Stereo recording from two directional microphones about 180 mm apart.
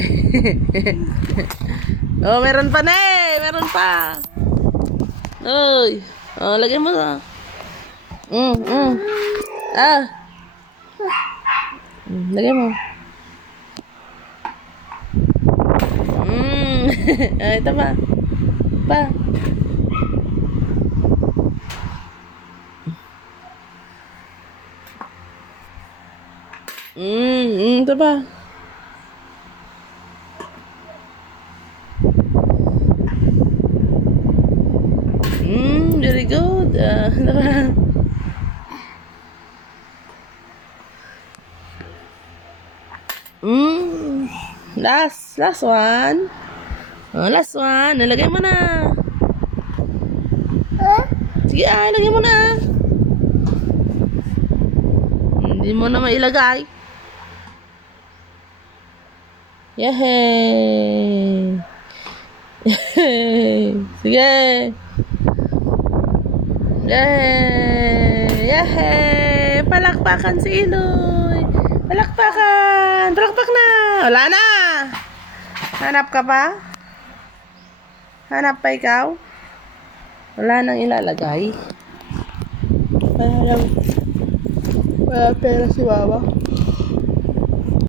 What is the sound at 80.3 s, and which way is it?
Speech, 10° right (ahead or behind).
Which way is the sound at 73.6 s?
25° right (ahead or behind).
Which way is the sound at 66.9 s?
25° right (ahead or behind).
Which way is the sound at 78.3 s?
5° right (ahead or behind).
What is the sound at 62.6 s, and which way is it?
Speech, 30° right (ahead or behind).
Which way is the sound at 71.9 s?
25° right (ahead or behind).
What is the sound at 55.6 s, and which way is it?
Speech, 30° right (ahead or behind).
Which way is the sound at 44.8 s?
40° right (ahead or behind).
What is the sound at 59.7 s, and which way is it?
Speech, 30° right (ahead or behind).